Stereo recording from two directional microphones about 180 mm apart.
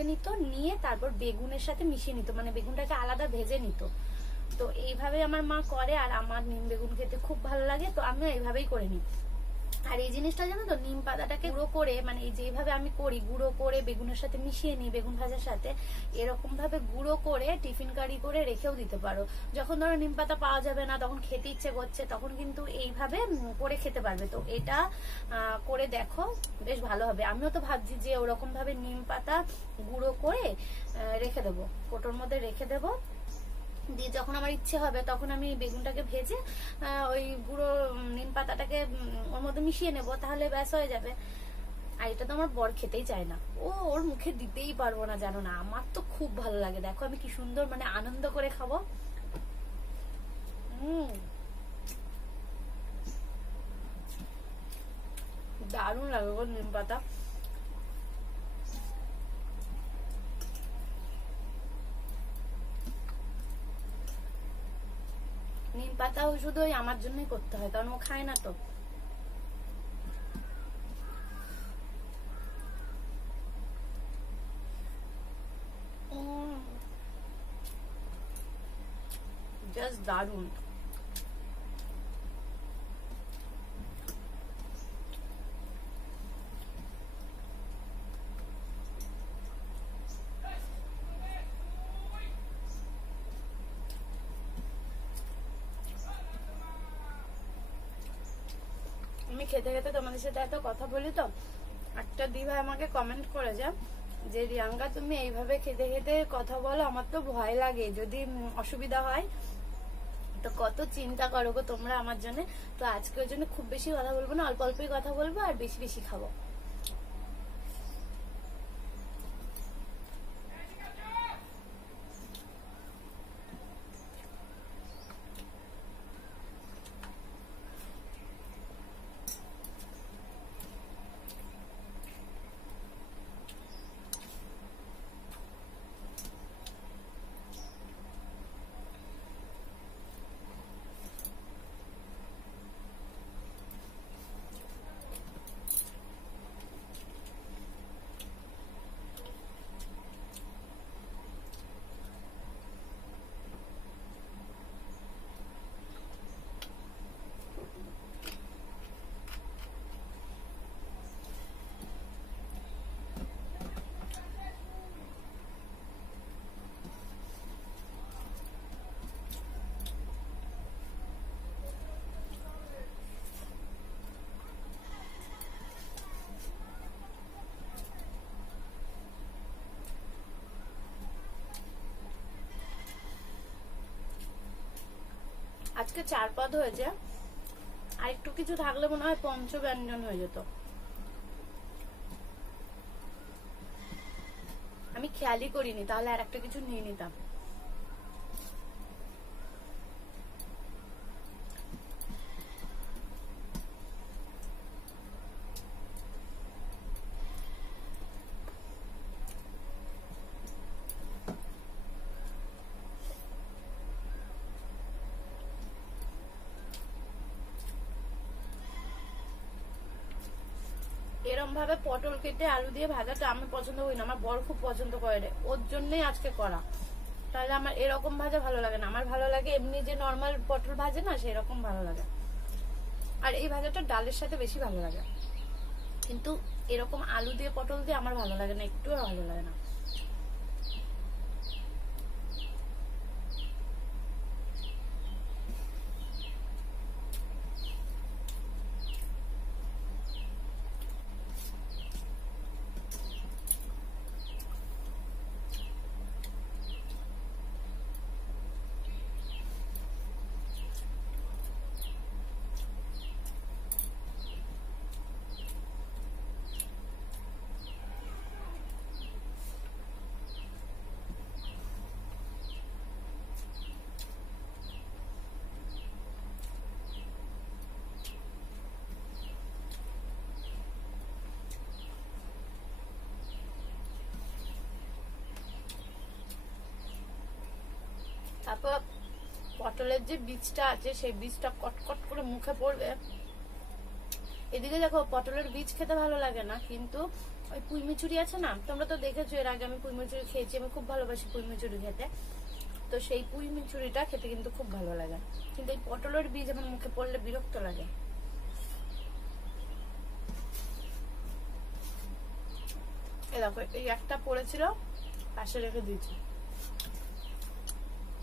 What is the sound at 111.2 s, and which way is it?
A woman's voice, 5° left (ahead or behind).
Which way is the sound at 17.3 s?
Centre (ahead or behind).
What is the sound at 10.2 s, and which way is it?
Speech, 5° left (ahead or behind).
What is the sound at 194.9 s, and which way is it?
A woman's voice, 5° left (ahead or behind).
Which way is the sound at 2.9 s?
Centre (ahead or behind).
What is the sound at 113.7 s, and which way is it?
A woman's voice, centre (ahead or behind).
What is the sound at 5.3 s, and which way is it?
Speech, 5° left (ahead or behind).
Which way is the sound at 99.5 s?
Centre (ahead or behind).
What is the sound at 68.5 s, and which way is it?
A woman's voice, centre (ahead or behind).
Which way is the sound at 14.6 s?
5° left (ahead or behind).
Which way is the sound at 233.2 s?
Centre (ahead or behind).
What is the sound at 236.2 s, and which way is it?
A woman's voice, centre (ahead or behind).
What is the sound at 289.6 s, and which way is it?
A woman's voice, centre (ahead or behind).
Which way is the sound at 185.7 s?
Centre (ahead or behind).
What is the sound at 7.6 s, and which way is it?
Speech, 5° left (ahead or behind).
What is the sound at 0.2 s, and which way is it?
Speech, centre (ahead or behind).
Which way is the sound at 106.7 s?
5° left (ahead or behind).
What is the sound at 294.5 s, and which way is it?
A woman's voice, 5° left (ahead or behind).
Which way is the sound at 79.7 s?
Centre (ahead or behind).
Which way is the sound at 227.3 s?
5° left (ahead or behind).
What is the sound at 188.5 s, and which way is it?
A woman's voice, 5° left (ahead or behind).